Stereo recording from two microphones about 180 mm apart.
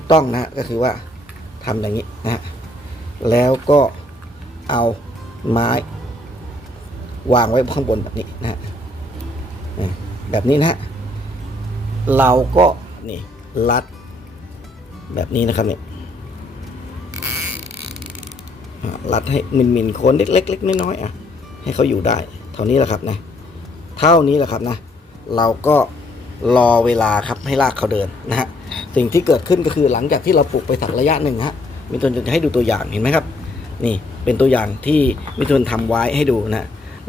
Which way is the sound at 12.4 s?
25° right (ahead or behind).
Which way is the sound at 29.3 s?
20° left (ahead or behind).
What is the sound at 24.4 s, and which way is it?
Speech, 30° left (ahead or behind).